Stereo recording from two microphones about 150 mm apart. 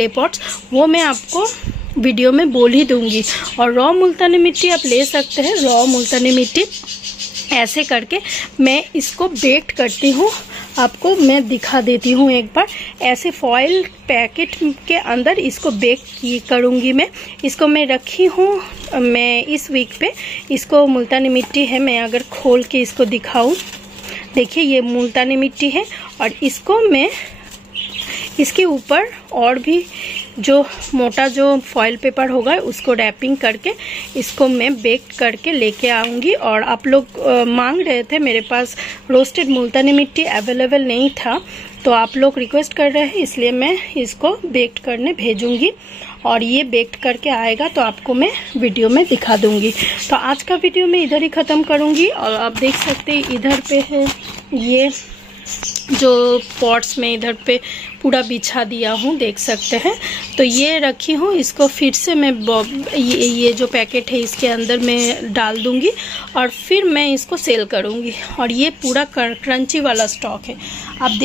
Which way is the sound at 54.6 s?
20° right (ahead or behind).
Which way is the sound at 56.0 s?
5° left (ahead or behind).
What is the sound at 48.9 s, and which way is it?
Speech, 25° left (ahead or behind).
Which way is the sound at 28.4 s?
Centre (ahead or behind).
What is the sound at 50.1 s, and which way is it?
Speech, centre (ahead or behind).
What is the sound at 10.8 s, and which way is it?
Speech, 30° left (ahead or behind).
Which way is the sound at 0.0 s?
Centre (ahead or behind).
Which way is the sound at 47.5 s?
Centre (ahead or behind).